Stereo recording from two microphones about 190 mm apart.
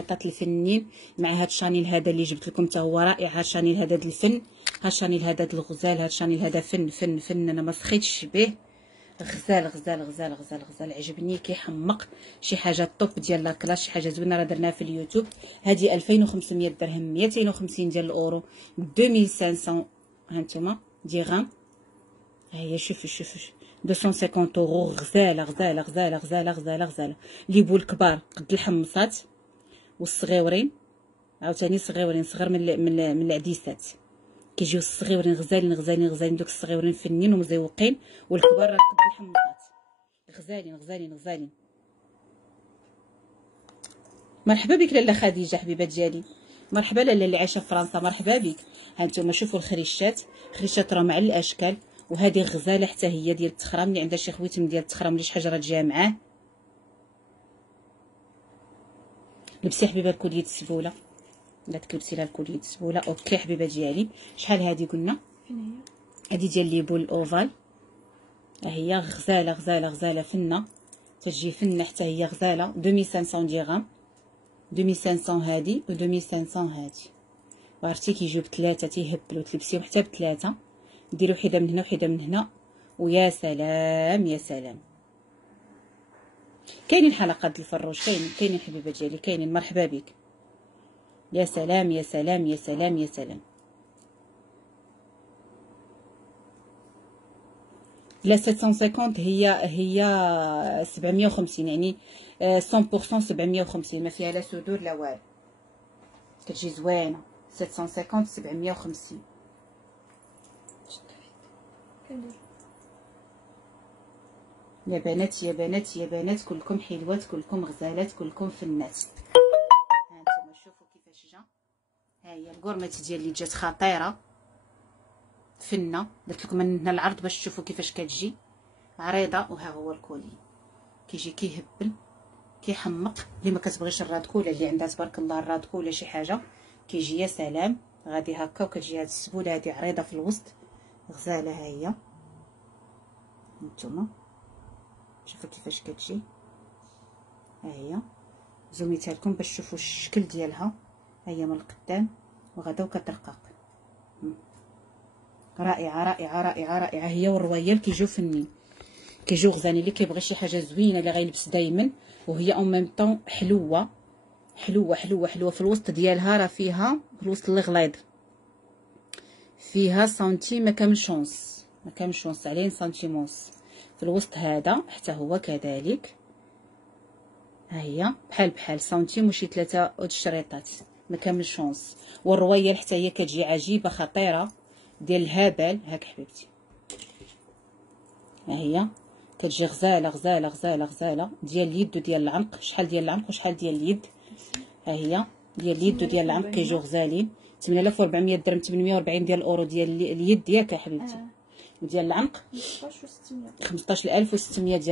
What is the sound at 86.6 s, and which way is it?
Speech, 30° right (ahead or behind).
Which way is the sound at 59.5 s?
30° right (ahead or behind).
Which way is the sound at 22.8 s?
35° right (ahead or behind).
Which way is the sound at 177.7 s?
25° right (ahead or behind).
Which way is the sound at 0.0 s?
35° right (ahead or behind).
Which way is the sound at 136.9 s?
Centre (ahead or behind).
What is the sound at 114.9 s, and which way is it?
Speech, 20° right (ahead or behind).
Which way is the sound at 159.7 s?
25° right (ahead or behind).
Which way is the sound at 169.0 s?
20° right (ahead or behind).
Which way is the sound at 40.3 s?
25° right (ahead or behind).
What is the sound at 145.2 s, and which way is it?
Speech, 10° right (ahead or behind).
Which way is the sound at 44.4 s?
25° right (ahead or behind).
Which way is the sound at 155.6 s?
15° right (ahead or behind).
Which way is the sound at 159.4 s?
45° right (ahead or behind).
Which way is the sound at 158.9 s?
55° right (ahead or behind).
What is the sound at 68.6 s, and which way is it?
Speech, 35° right (ahead or behind).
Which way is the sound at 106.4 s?
20° right (ahead or behind).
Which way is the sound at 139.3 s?
20° right (ahead or behind).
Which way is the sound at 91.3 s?
30° right (ahead or behind).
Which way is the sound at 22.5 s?
35° right (ahead or behind).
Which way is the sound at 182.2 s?
35° right (ahead or behind).